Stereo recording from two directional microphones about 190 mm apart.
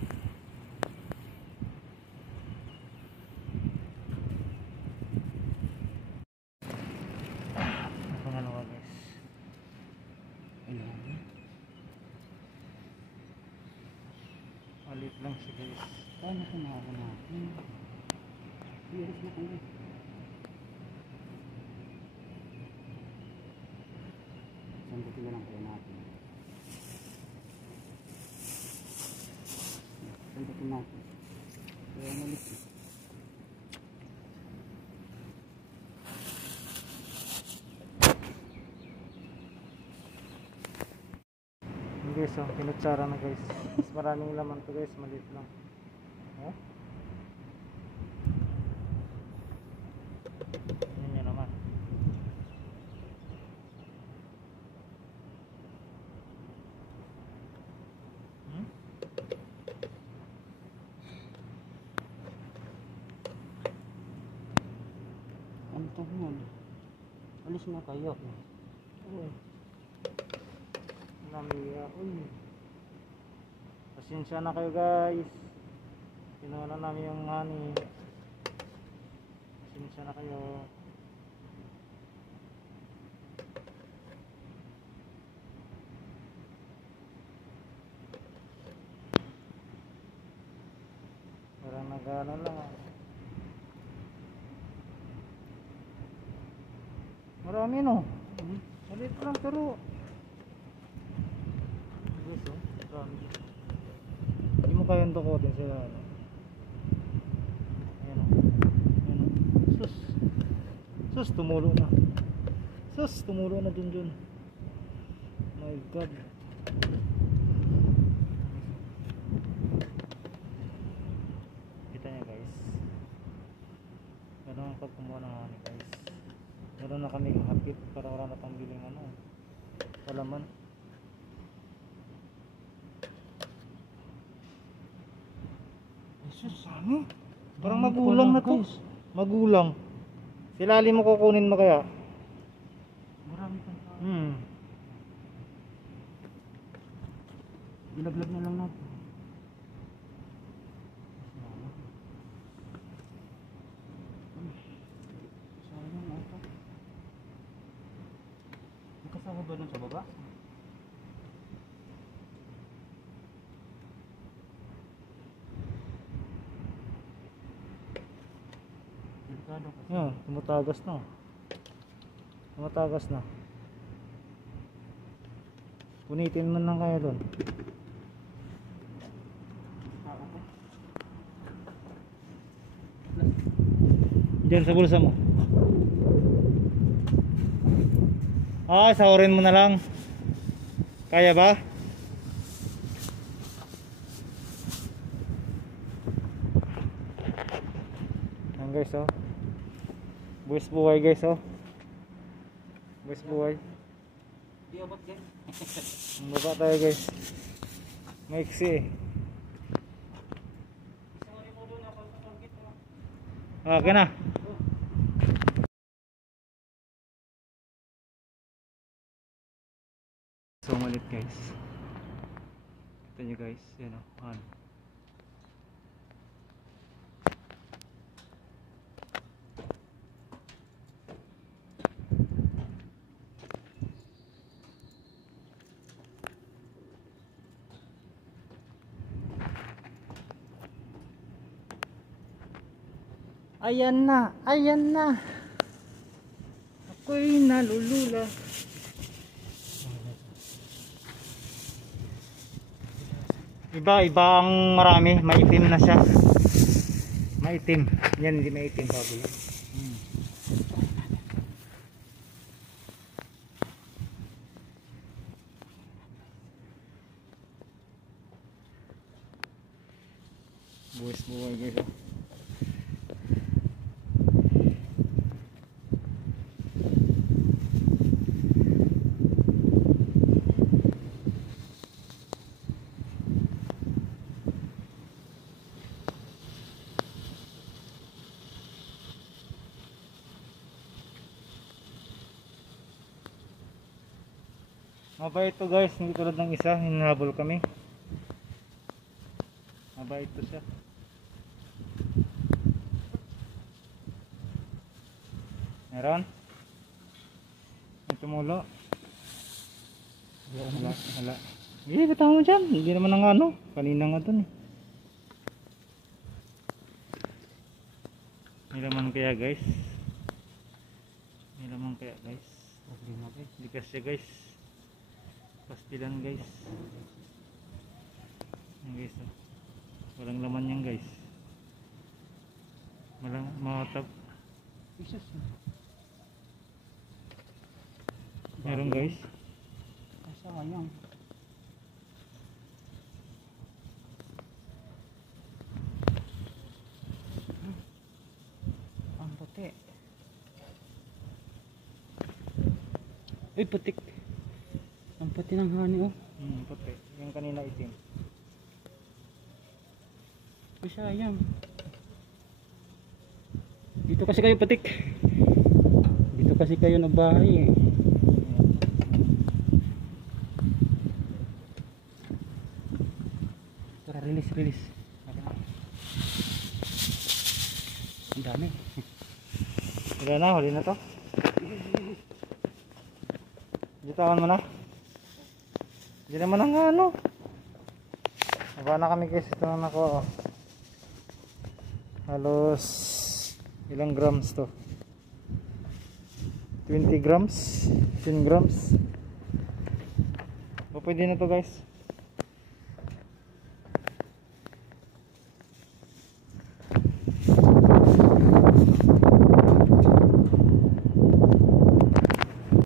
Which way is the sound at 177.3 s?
5° right (ahead or behind).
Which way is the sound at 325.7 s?
25° right (ahead or behind).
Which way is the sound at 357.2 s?
15° right (ahead or behind).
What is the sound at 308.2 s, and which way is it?
Speech, 30° right (ahead or behind).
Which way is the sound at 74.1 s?
25° right (ahead or behind).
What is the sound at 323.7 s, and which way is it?
Speech, 30° right (ahead or behind).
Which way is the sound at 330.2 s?
30° right (ahead or behind).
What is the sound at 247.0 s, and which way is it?
Snake, 15° right (ahead or behind).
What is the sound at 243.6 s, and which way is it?
Speech, 25° right (ahead or behind).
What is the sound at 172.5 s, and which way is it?
Speech, 25° right (ahead or behind).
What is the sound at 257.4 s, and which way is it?
Speech, 5° right (ahead or behind).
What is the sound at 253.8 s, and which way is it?
Speech, 5° right (ahead or behind).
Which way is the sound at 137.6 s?
35° right (ahead or behind).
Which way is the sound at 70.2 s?
25° right (ahead or behind).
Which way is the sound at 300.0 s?
20° right (ahead or behind).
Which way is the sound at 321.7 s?
30° right (ahead or behind).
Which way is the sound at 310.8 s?
25° right (ahead or behind).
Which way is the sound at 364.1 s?
80° right.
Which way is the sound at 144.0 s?
30° right (ahead or behind).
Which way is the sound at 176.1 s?
30° right (ahead or behind).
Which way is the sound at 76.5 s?
25° right (ahead or behind).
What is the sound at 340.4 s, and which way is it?
Speech, 40° right (ahead or behind).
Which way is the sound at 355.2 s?
75° right (ahead or behind).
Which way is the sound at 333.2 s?
25° right (ahead or behind).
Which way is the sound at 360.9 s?
75° right (ahead or behind).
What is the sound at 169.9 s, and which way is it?
Speech, 25° right (ahead or behind).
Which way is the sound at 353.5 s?
70° right (ahead or behind).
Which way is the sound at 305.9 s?
25° right (ahead or behind).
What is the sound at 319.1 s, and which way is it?
Speech, 30° right (ahead or behind).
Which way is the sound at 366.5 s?
80° right.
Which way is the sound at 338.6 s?
30° right (ahead or behind).